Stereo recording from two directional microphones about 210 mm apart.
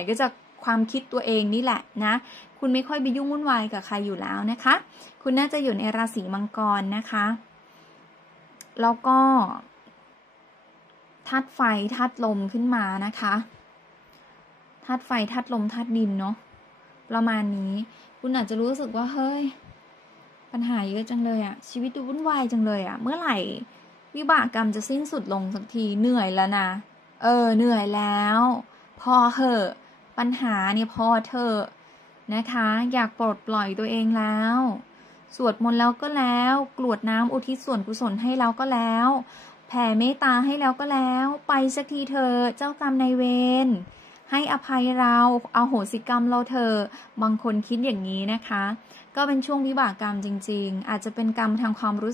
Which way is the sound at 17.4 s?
10° left (ahead or behind).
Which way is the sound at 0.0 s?
10° left (ahead or behind).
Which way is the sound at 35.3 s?
10° left (ahead or behind).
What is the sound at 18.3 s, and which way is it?
Speech, 25° left (ahead or behind).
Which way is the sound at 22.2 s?
20° left (ahead or behind).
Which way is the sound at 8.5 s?
10° left (ahead or behind).